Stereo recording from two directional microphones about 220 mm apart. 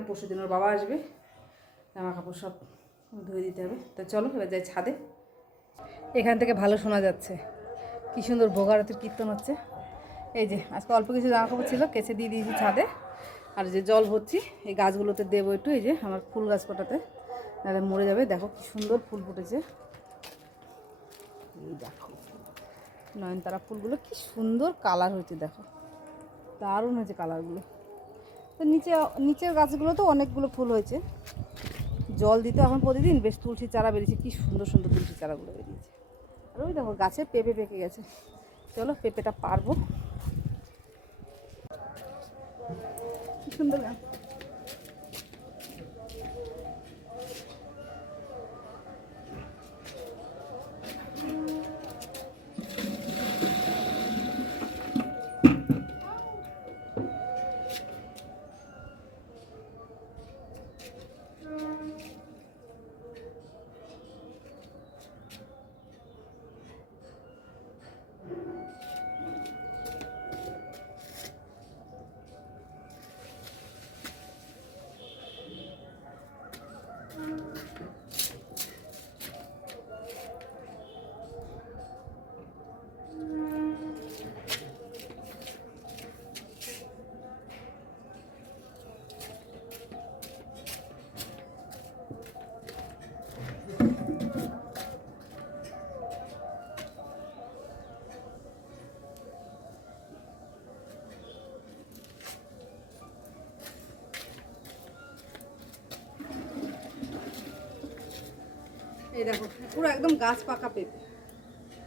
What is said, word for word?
পরশু দিন ওর বাবা আসবে, জামা কাপড় সব ধুয়ে দিতে হবে। তো চলো এবার যাই ছাদে। এখান থেকে ভালো শোনা যাচ্ছে, কী সুন্দর ভোগারতির কীর্তন হচ্ছে। এই যে আজকে অল্প কিছু জামা কাপড় ছিল, কেচে দিয়ে দিয়েছি ছাদে। আর যে জল ভরছি এই গাছগুলোতে দেবো একটু, এই যে আমার ফুল গাছ কটাতে, নাহলে মরে যাবে। দেখো কী সুন্দর ফুল ফুটেছে, এই দেখো নয়নতারা ফুলগুলো কী সুন্দর কালার হয়েছে, দেখো দারুণ হয়েছে কালারগুলো। তো নিচে নিচের গাছগুলো তো অনেকগুলো ফুল হয়েছে, জল দিতে এখন প্রতিদিন। বেশ তুলসী চারা বেরিয়েছে, কী সুন্দর সুন্দর তুলসী চারাগুলো বেরিয়েছে। আর ওই দেখো গাছে পেঁপে পেকে গেছে, চলো পেঁপেটা পারবো। কী সুন্দর গাছ, এই দেখো পুরো একদম গাছ পাকা পেঁপে।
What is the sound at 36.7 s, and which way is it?
Speech, 10° right (ahead or behind).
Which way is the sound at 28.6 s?
15° right (ahead or behind).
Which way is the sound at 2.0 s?
5° right (ahead or behind).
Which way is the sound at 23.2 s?
15° right (ahead or behind).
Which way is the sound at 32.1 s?
15° right (ahead or behind).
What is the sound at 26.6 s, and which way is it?
Speech, 10° right (ahead or behind).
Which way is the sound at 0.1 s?
Centre (ahead or behind).